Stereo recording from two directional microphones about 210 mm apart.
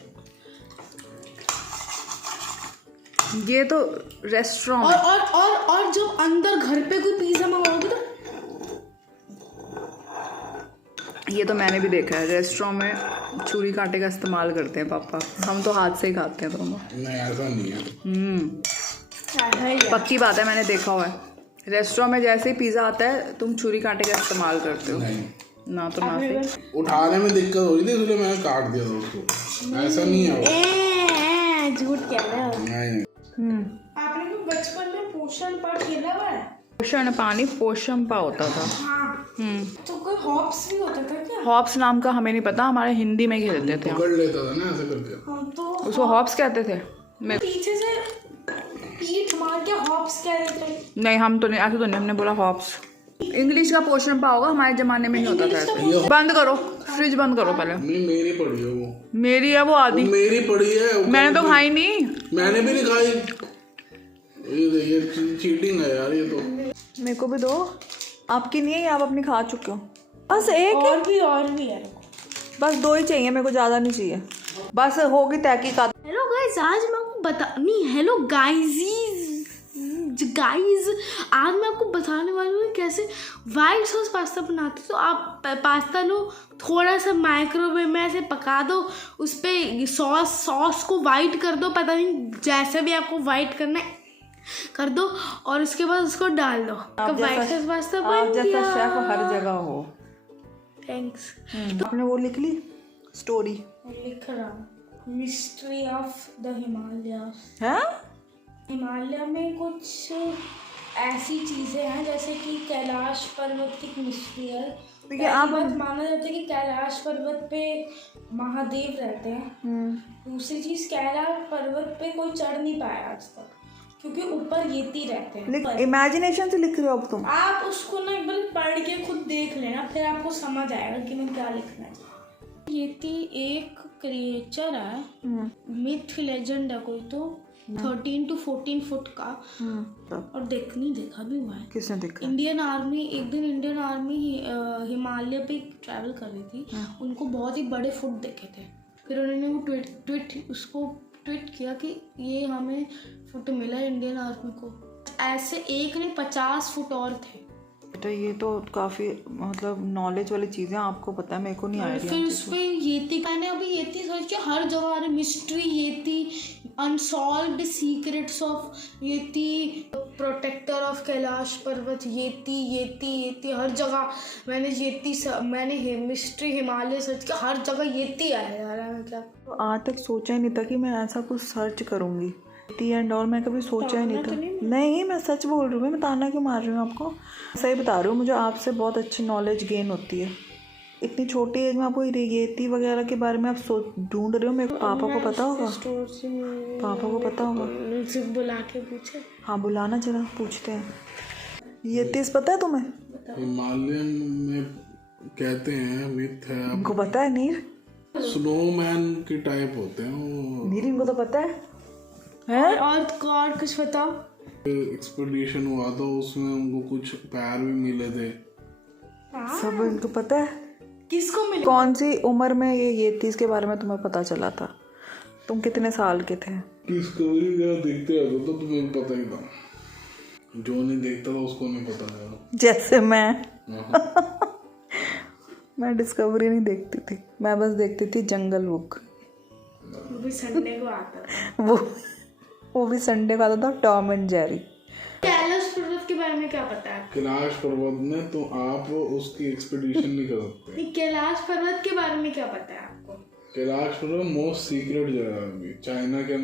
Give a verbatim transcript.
ये तो रेस्टोरेंट और और और और जब अंदर घर पे कोई पिज्जा मंगाओगे तो ये तो मैंने भी देखा है, रेस्टोरेंट में छुरी कांटे का इस्तेमाल करते हैं पापा, हम तो हाथ से ही खाते हैं दोनों। नहीं ऐसा नहीं है। हम्म पक्की बात है, मैंने देखा हुआ है रेस्टोरेंट में जैसे ही पिज़्ज़ा आता है तुम छुरी कांटे का इस्तेमाल करते हो। नहीं ना तो ना से उठाने में दिक्कत हो रही थी इसलिए मैंने काट दिया था उसको, ऐसा नहीं है। झूठ कह रहे हो। नहीं आपने तो बचपन में पोषण पा खेला हुआ है? पोषण पानी पोषण पा होता था। हाँ। हम्म तो कोई हॉप्स भी होता था क्या? हॉप्स नाम का हमें नहीं पता, हमारे हिंदी में खेलते थे। पकड़ लेता था ना ऐसे करके। हाँ, तो उसको हॉप्स कहते थे। मैं पीछे से पीठ मार के हॉप्स कह रहे थे। नहीं हम तो नहीं, ऐसे तो नहीं, हमने बोला हॉप्स। इंग्लिश का पोषण पा होगा, हमारे जमाने में नहीं होता था ऐसे। बंद करो फ्रिज, बंद करो पहले। मेरी पड़ी है वो। मेरी है वो आधी। मेरी पड़ी है, मैंने तो खाई नहीं। मैंने भी नहीं खाई। ये चीटिंग है यार ये तो। मेरे को भी दो। आपकी नहीं है, आप अपनी खा चुके हो। बस एक और भी और भी है, बस दो ही चाहिए मेरे को, ज़्यादा नहीं चाहिए। बस होगी तहकीकात। हेलो गाइस, आज मैं आपको बता नहीं हेलो गाइजीज गाइज आज मैं आपको बताने वाली हूँ कैसे वाइट सॉस पास्ता बनाते। तो आप पास्ता लो, थोड़ा सा माइक्रोवेव में ऐसे पका दो, उस पर सॉस सॉस को वाइट कर दो, पता नहीं जैसे भी आपको वाइट करना है कर दो, और उसके बाद उसको डाल दो। वाइट सॉस पास्ता बन गया। जैसा शेफ हर जगह हो। थैंक्स। तो आपने वो लिख ली स्टोरी? लिख रहा मिस्ट्री ऑफ द हिमालयाज। है हिमालय में कुछ ऐसी चीज़ें हैं जैसे कि कैलाश पर्वत की मिस्ट्री है। तो आप माना जाता है कि कैलाश पर्वत पे महादेव रहते हैं। दूसरी चीज़, कैलाश पर्वत पे कोई चढ़ नहीं पाया आज तक क्योंकि ऊपर येती रहते हैं। इमेजिनेशन से लिख रहे हो अब तुम? आप उसको ना एक बार पढ़ के खुद देख लेना, फिर आपको समझ आएगा कि मैं क्या लिखना है। येती एक क्रिएचर है, मिथ लेजेंड है कोई, तो थर्टीन टू फोर्टीन फुट का। और देख नहीं देखा भी हुआ है। किसने देखा? इंडियन आर्मी, एक दिन इंडियन आर्मी हिमालय पे ट्रैवल कर रही थी। उनको बहुत ही बड़े फुट दिखे थे, फिर उन्होंने वो ट्वीट ट्वीट उसको ट्वीट किया कि ये हमें फुट मिला इंडियन आर्मी को। ऐसे एक नहीं पचास फुट और थे। बेटा ये तो काफ़ी मतलब नॉलेज वाली चीज़ें आपको पता है, मेरे को नहीं आइडिया। फिर उस पर येती मैंने अभी येती सोची हर जगह आ रही mystery, yeti unsolved secrets of yeti, protector of Kailash पर्वत, येती येती येती हर जगह मैंने येती मैंने मिस्ट्री हिमालय सर्च किया, हर जगह येती आया यार। मैं क्या तो आज तक सोचा ही नहीं था कि मैं ऐसा कुछ सर्च करूँगी एंड और मैं कभी सोचा ही नहीं था। नहीं, नहीं मैं सच बोल रही हूँ, मैं ताना क्यों मार रही हूँ आपको, सही बता रही हूँ। मुझे आपसे बहुत अच्छी नॉलेज गेन होती है। इतनी छोटी एज में आपको येती वगैरह के बारे में आप सोच ढूंढ रहे हो। मेरे पापा को पता होगा? पापा को पता होगा? बुला के पूछे। हाँ बुलाना, चला पूछते हैं। येतीस पता है तुम्हें? हिमालय में कहते हैं मिथ है। आपको पता है नीर? स्नोमैन की टाइप होते हैं वो। नीर इनको तो पता है है? और और कुछ बताओ। एक्सपीडिशन हुआ था उसमें उनको कुछ पैर भी मिले थे। सब इनको पता है। किसको मिले? कौन सी उम्र में ये येतीस के बारे में तुम्हें पता चला था? तुम कितने साल के थे? किसको भी देखते रहते तो तुम्हें पता ही था, जो नहीं देखता था उसको नहीं पता था। जैसे मैं मैं डिस्कवरी नहीं देखती थी, मैं बस देखती थी जंगल बुक। वो भी संडे को आता था। वो वो भी संडे को आता था। Tom and Jerry. कैलाश पर्वत के बारे में क्या पता है? कैलाश पर्वत में तो आप उसकी एक्सपीडिशन नहीं कर सकते। कैलाश पर्वत के बारे में क्या पता है आपको? कैलाश पर्वत मोस्ट सीक्रेट जगह है, चाइना के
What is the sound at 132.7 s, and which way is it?
A woman's voice, 25° right (ahead or behind).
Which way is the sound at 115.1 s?
5° right (ahead or behind).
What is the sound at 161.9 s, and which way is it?
A woman's voice, 25° right (ahead or behind).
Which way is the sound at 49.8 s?
5° right (ahead or behind).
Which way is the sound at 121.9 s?
25° right (ahead or behind).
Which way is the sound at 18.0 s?
15° right (ahead or behind).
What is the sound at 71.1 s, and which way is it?
A woman's voice, 30° right (ahead or behind).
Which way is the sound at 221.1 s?
10° right (ahead or behind).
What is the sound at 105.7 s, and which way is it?
A woman's voice, 20° right (ahead or behind).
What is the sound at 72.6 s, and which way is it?
A woman's voice, 10° right (ahead or behind).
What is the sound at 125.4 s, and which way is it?
A woman's voice, 10° right (ahead or behind).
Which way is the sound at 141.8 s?
10° right (ahead or behind).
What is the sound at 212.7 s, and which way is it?
Speech, 20° right (ahead or behind).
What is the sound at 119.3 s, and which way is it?
A woman's voice, 20° right (ahead or behind).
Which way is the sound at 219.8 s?
5° left (ahead or behind).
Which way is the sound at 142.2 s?
20° right (ahead or behind).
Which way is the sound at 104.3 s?
20° right (ahead or behind).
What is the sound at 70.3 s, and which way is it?
A woman's voice, 5° right (ahead or behind).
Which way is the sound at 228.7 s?
20° right (ahead or behind).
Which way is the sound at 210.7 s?
Centre (ahead or behind).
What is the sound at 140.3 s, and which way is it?
A woman's voice, 20° right (ahead or behind).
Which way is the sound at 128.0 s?
20° right (ahead or behind).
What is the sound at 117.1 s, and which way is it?
A woman's voice, 20° right (ahead or behind).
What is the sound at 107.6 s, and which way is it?
A woman's voice, centre (ahead or behind).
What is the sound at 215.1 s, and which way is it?
Speech, 20° right (ahead or behind).